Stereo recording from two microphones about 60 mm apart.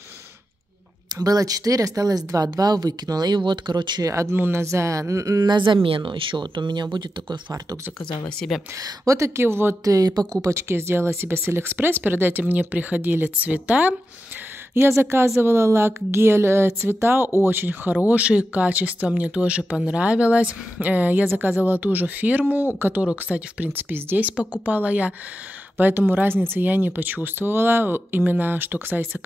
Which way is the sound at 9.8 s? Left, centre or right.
Right.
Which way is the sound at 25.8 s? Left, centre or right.
Right.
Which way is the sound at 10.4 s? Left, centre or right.
Right.